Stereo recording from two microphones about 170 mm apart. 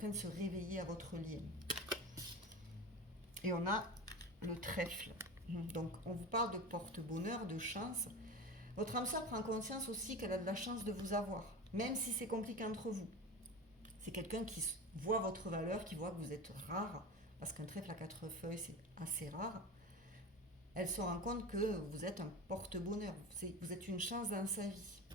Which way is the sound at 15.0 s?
55° right (ahead or behind).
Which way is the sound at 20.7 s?
50° right (ahead or behind).